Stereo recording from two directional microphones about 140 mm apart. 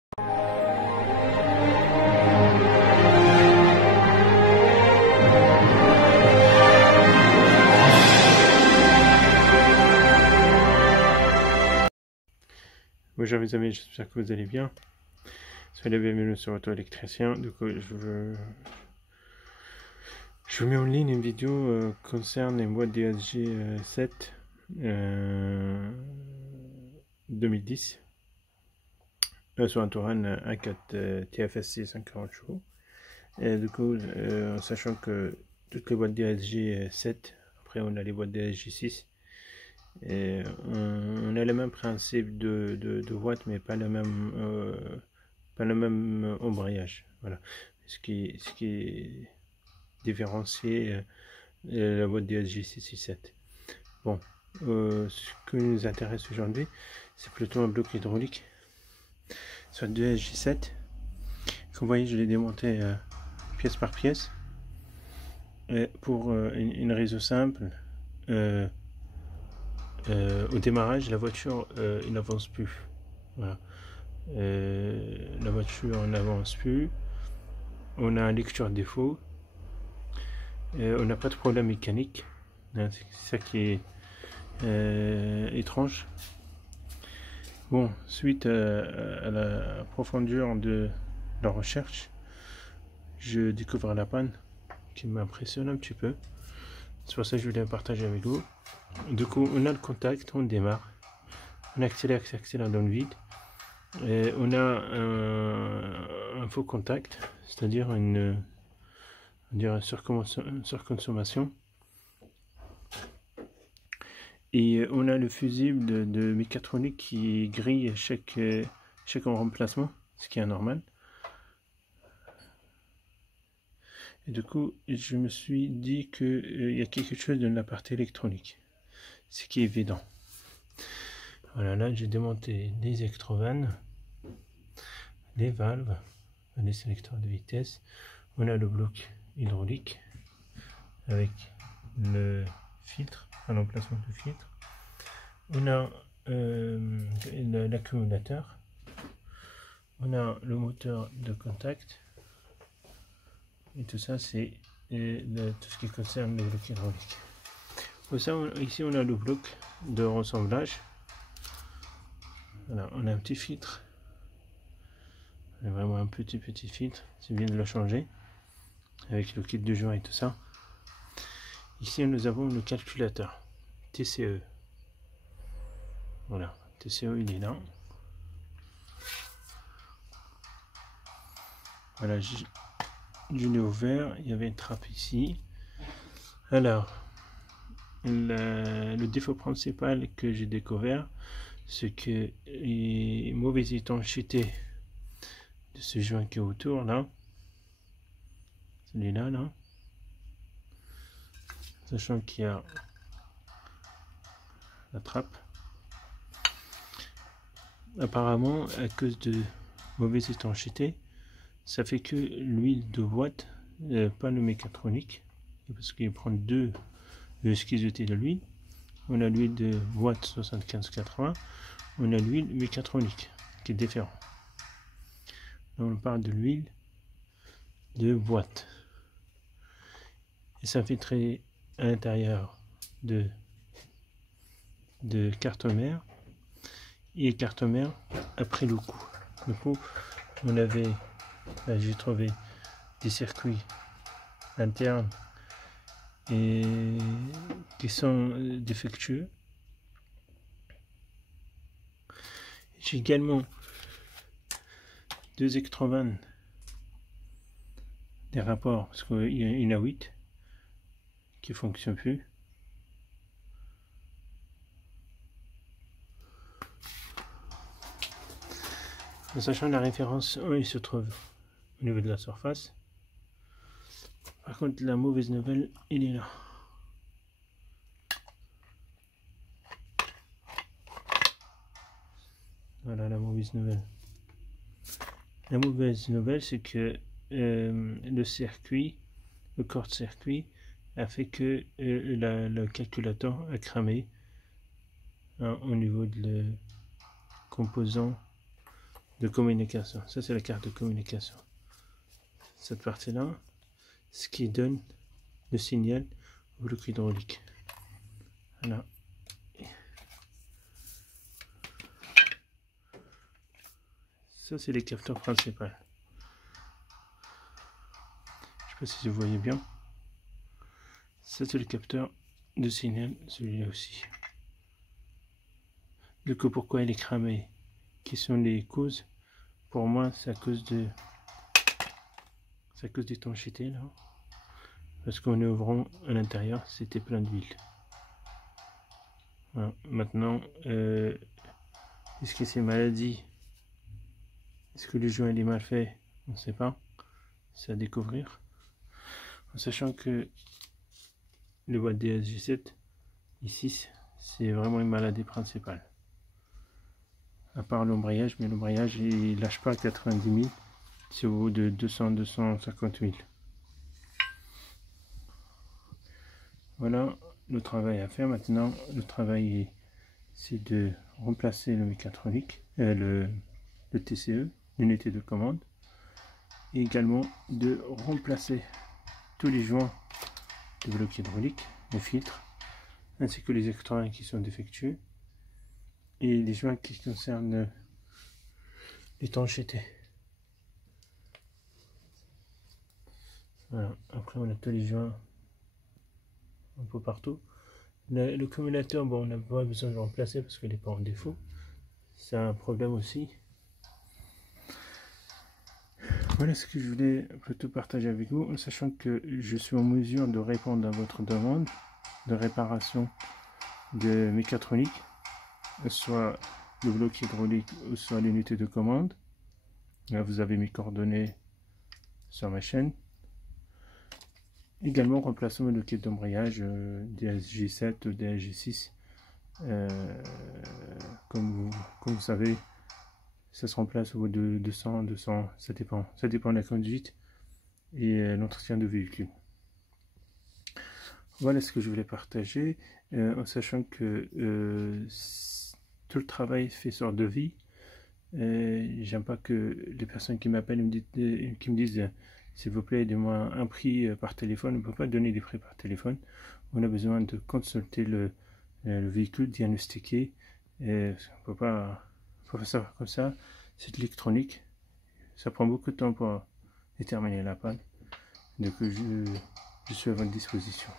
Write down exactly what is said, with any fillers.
Bonjour mes amis, j'espère que vous allez bien. Soyez les bienvenus sur Auto Électricien. Du coup, je, veux... je vous mets en ligne une vidéo euh, concernant une boîte D S G euh, sept euh, deux mille dix euh, sur un Touran A quatre euh, T F S C cent quarante chevaux. Et du coup, euh, en sachant que toutes les boîtes D S G sept, après on a les boîtes D S G six. Et on, on a le même principe de, de, de boîte, mais pas le même euh, pas le même embrayage. Voilà. Ce qui ce qui différencie euh, la boîte D S G six et sept. Bon, euh, ce qui nous intéresse aujourd'hui, c'est plutôt un bloc hydraulique sur D S G sept. Comme vous voyez, je l'ai démonté euh, pièce par pièce, et pour euh, une, une raison simple. Euh, Euh, au démarrage, la voiture euh, il n'avance plus. Voilà. Euh, la voiture n'avance plus. On a un lecteur défaut. Euh, on n'a pas de problème mécanique. Hein, c'est ça qui est euh, étrange. Bon, suite à, à la profondeur de la recherche, je découvre la panne qui m'impressionne un petit peu. C'est pour ça que je voulais partager avec vous. Du coup, on a le contact, on démarre, on accélère, accélère dans le vide, et on a un, un faux contact, c'est-à-dire une, une surconsommation, et on a le fusible de, de mécatronique qui grille chaque, chaque remplacement, ce qui est normal. Et du coup, je me suis dit qu'il euh, y a quelque chose dans la partie électronique, ce qui est évident. Voilà, là j'ai démonté les électrovannes, les valves, les sélecteurs de vitesse. On a le bloc hydraulique avec le filtre, un emplacement de filtre. On a euh, l'accumulateur. On a le moteur de contact. Et tout ça, c'est euh, tout ce qui concerne le bloc hydraulique. Pour ça, on, ici, on a le bloc de ressemblage. Voilà, on a un petit filtre. On a vraiment un petit petit filtre. C'est bien de le changer avec le kit de joint et tout ça. Ici, nous avons le calculateur T C E. Voilà, T C E, il est là. Voilà, je l'ai ouvert, il y avait une trappe ici. Alors, le, le défaut principal que j'ai découvert, c'est que les mauvaises étanchéité de ce joint qui est autour, là, celui-là, là, sachant qu'il y a la trappe. Apparemment, à cause de mauvaise étanchéité, ça fait que l'huile de boîte, euh, pas le mécatronique, parce qu'il prend deux viscosités de l'huile. On a l'huile de boîte soixante-quinze quatre-vingts, on a l'huile mécatronique qui est différent. Là, on parle de l'huile de boîte, et ça filtré à l'intérieur de de carte-mère et carte-mère après le coup. Du coup, on avait j'ai trouvé des circuits internes et qui sont défectueux. J'ai également deux extravannes, des rapports, parce qu'il y en a huit qui ne fonctionnent plus. En sachant la référence, il se trouve au niveau de la surface. Par contre, la mauvaise nouvelle, il est là. Voilà la mauvaise nouvelle. La mauvaise nouvelle, c'est que euh, le circuit, le court-circuit, a fait que euh, la, le calculateur a cramé hein, au niveau de le composant de communication. Ça, c'est la carte de communication. Cette partie-là, ce qui donne le signal au bloc hydraulique. Voilà. Ça, c'est les capteurs principaux. Je ne sais pas si vous voyez bien. Ça, c'est le capteur de signal, celui-là aussi. Du coup, pourquoi il est cramé? Qui sont les causes? Pour moi, c'est à cause de c'est à cause d'étanchéité là, parce qu'en ouvrant à l'intérieur, c'était plein d'huile. Voilà. Maintenant, euh, est-ce que c'est maladie? Est-ce que le joint est mal fait? On ne sait pas. C'est à découvrir. En sachant que le boîte D S G sept ici, c'est vraiment une maladie principale. À part l'embrayage, mais l'embrayage il lâche pas à quatre-vingt-dix mille, c'est au bout de deux cents à deux cent cinquante mille. Voilà le travail à faire. Maintenant, le travail c'est de remplacer le mécatronique, euh, le, le T C E, l'unité de commande, et également de remplacer tous les joints de bloc hydraulique, les filtres, ainsi que les extravannes qui sont défectueux, et les joints qui concernent l'étanchéité. Voilà. Après on a tous les joints un peu partout. Le, le cumulateur, bon, on n'a pas besoin de le remplacer parce qu'il n'est pas en défaut. C'est un problème aussi. Voilà ce que je voulais plutôt partager avec vous, en sachant que je suis en mesure de répondre à votre demande de réparation de mécatronique, soit le bloc hydraulique ou soit l'unité de commande. Là vous avez mes coordonnées sur ma chaîne. Également remplacement de kit d'embrayage euh, D S G sept ou D S G six. Euh, comme, vous, comme vous savez, ça se remplace au bout de deux cents, deux cents, ça dépend. Ça dépend de la conduite et euh, l'entretien de véhicule. Voilà ce que je voulais partager, euh, en sachant que euh, tout le travail fait sur devis. Euh, J'aime pas que les personnes qui m'appellent me disent, qui me disent s'il vous plaît, donnez-moi un prix par téléphone. On ne peut pas donner des prix par téléphone. On a besoin de consulter le, le véhicule, diagnostiquer. Et on ne peut pas, pas faire ça comme ça. C'est de l'électronique. Ça prend beaucoup de temps pour déterminer la panne. Donc je, je suis à votre disposition.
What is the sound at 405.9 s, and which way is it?
Speech, 20° left (ahead or behind).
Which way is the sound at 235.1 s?
5° left (ahead or behind).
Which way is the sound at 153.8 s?
15° left (ahead or behind).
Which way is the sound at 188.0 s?
Centre (ahead or behind).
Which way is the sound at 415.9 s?
15° left (ahead or behind).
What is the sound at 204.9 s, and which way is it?
Speech, centre (ahead or behind).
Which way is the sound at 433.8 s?
15° left (ahead or behind).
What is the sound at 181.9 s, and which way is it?
Speech, centre (ahead or behind).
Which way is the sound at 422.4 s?
15° left (ahead or behind).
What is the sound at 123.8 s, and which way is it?
Speech, 10° left (ahead or behind).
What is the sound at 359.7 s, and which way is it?
Speech, 20° left (ahead or behind).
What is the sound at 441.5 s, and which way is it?
Speech, 15° left (ahead or behind).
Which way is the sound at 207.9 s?
Centre (ahead or behind).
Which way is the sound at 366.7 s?
10° left (ahead or behind).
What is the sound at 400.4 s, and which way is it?
Speech, 25° left (ahead or behind).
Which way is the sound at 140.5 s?
10° left (ahead or behind).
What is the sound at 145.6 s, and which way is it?
Speech, 10° left (ahead or behind).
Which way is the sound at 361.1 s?
5° left (ahead or behind).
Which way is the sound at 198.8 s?
Centre (ahead or behind).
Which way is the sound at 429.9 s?
20° left (ahead or behind).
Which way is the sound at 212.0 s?
Centre (ahead or behind).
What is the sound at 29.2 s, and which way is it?
Speech, 10° left (ahead or behind).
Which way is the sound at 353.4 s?
10° left (ahead or behind).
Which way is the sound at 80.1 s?
10° left (ahead or behind).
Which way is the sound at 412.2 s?
20° left (ahead or behind).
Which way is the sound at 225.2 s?
5° left (ahead or behind).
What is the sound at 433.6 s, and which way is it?
Speech, 25° left (ahead or behind).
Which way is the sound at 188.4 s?
Centre (ahead or behind).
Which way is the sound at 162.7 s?
Centre (ahead or behind).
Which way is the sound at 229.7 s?
Centre (ahead or behind).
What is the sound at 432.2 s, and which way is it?
Speech, 20° left (ahead or behind).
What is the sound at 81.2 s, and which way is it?
Speech, 10° left (ahead or behind).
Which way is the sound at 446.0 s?
15° left (ahead or behind).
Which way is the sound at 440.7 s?
25° left (ahead or behind).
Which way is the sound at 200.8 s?
25° right (ahead or behind).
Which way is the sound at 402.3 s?
20° left (ahead or behind).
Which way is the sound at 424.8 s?
20° left (ahead or behind).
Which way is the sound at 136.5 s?
Centre (ahead or behind).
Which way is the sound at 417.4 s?
20° left (ahead or behind).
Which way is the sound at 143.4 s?
10° left (ahead or behind).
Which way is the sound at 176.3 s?
Centre (ahead or behind).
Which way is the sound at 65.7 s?
Centre (ahead or behind).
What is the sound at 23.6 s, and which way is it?
Speech, 10° left (ahead or behind).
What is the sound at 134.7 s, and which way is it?
Gasp, 5° left (ahead or behind).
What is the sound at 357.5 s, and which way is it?
Speech, 5° left (ahead or behind).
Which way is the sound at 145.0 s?
15° left (ahead or behind).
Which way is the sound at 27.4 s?
10° left (ahead or behind).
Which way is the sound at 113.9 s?
10° left (ahead or behind).